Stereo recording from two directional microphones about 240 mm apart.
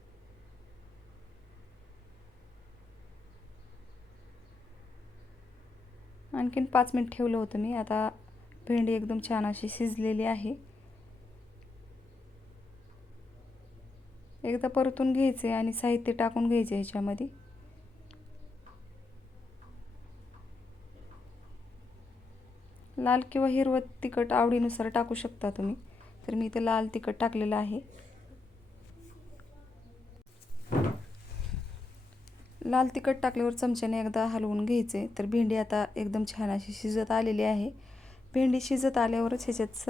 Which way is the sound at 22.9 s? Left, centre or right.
Centre.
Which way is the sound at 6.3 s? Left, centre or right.
Centre.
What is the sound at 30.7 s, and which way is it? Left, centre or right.
Door, left.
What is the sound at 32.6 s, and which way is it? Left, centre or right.
Speech, centre.